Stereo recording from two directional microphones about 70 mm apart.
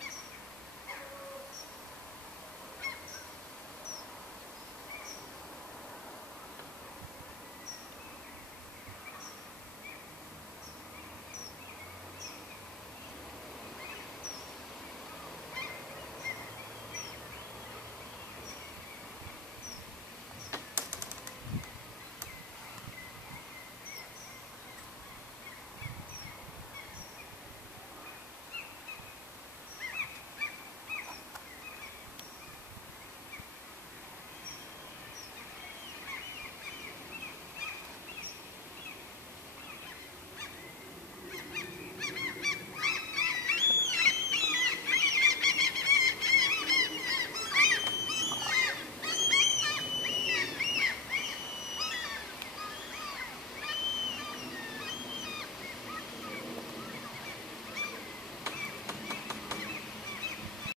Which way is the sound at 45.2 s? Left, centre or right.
Centre.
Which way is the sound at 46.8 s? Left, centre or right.
Right.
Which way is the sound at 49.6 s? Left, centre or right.
Centre.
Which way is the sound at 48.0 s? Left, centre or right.
Centre.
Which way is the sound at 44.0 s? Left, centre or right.
Centre.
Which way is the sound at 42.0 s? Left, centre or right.
Centre.